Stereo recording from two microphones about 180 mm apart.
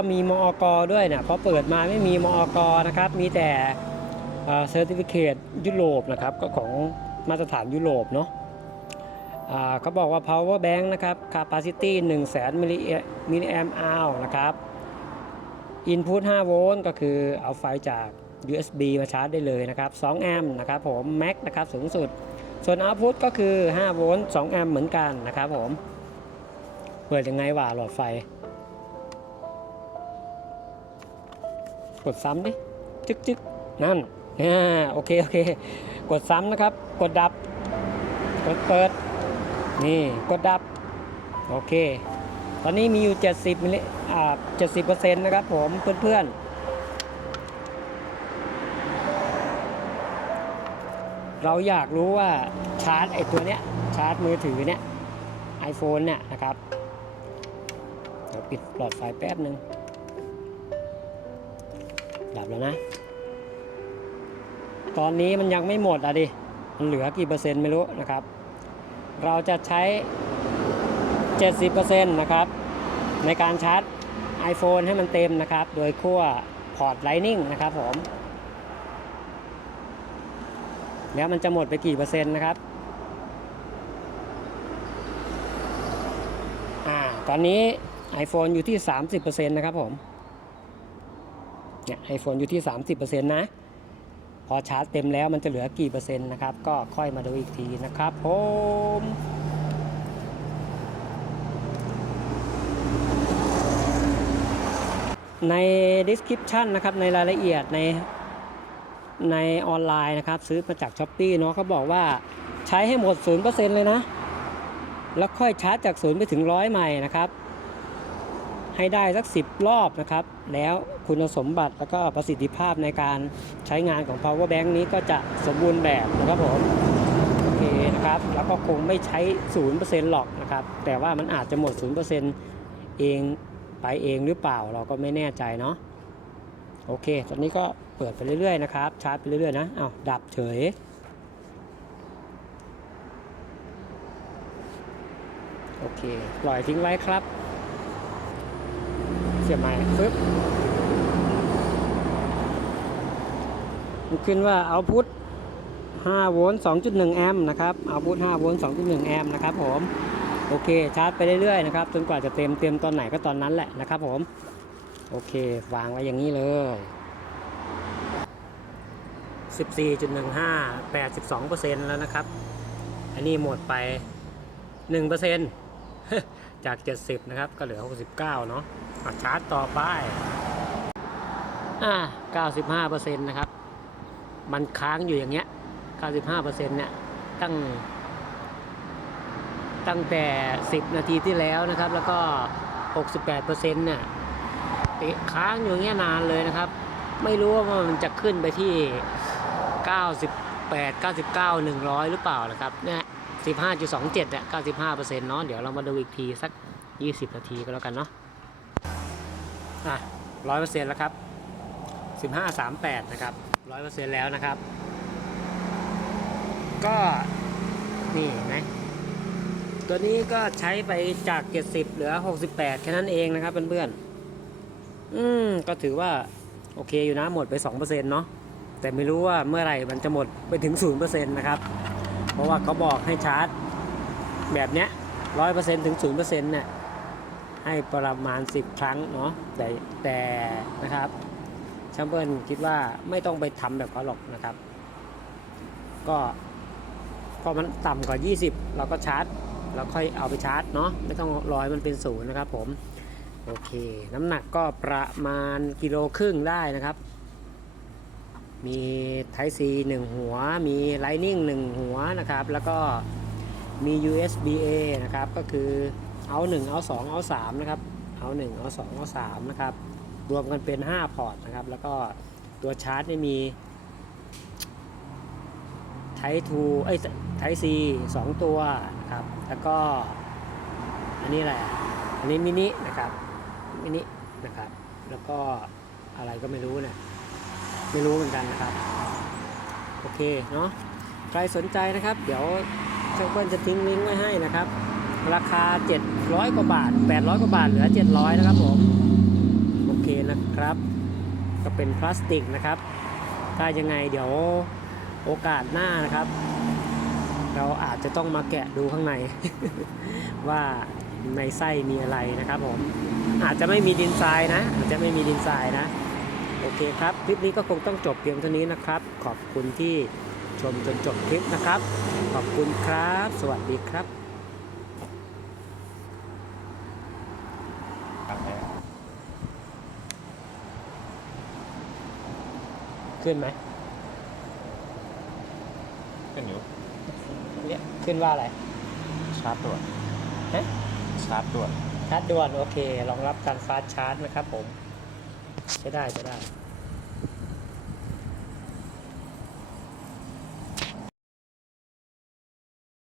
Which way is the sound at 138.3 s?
40° left (ahead or behind).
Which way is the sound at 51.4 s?
40° left (ahead or behind).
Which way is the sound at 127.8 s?
40° left (ahead or behind).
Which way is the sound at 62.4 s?
40° left (ahead or behind).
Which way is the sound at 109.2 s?
40° left (ahead or behind).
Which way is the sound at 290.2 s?
20° left (ahead or behind).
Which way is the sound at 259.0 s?
20° left (ahead or behind).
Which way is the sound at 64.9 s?
40° left (ahead or behind).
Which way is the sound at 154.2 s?
30° left (ahead or behind).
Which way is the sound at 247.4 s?
15° left (ahead or behind).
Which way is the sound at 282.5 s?
15° left (ahead or behind).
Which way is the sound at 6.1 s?
30° left (ahead or behind).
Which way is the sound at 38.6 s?
35° left (ahead or behind).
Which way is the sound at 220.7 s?
5° right (ahead or behind).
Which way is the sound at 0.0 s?
40° left (ahead or behind).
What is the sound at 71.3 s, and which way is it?
Speech, 30° left (ahead or behind).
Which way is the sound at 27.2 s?
45° left (ahead or behind).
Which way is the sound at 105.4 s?
35° left (ahead or behind).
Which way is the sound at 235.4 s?
20° left (ahead or behind).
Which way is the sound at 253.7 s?
10° left (ahead or behind).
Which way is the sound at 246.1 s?
20° left (ahead or behind).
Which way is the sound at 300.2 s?
20° left (ahead or behind).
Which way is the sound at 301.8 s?
15° left (ahead or behind).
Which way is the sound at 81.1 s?
45° left (ahead or behind).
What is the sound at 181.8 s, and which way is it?
Speech, 5° left (ahead or behind).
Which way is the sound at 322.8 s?
15° left (ahead or behind).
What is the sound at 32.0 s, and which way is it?
Speech, 35° left (ahead or behind).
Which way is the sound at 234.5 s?
20° left (ahead or behind).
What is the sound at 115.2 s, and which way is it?
Speech, 35° left (ahead or behind).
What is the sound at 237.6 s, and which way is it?
Speech, 20° left (ahead or behind).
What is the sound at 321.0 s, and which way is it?
Speech, 20° left (ahead or behind).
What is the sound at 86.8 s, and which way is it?
Speech, 40° left (ahead or behind).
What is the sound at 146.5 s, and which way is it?
Speech, 45° left (ahead or behind).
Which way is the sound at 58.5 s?
45° left (ahead or behind).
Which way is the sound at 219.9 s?
15° left (ahead or behind).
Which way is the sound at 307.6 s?
20° left (ahead or behind).